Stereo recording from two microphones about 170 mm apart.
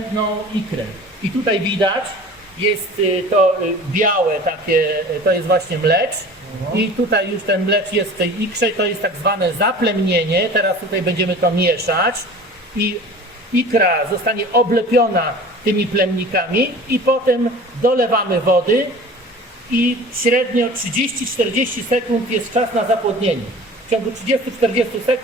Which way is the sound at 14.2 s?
60° right (ahead or behind).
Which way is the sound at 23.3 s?
35° right (ahead or behind).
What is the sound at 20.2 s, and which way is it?
A man's voice, 55° right (ahead or behind).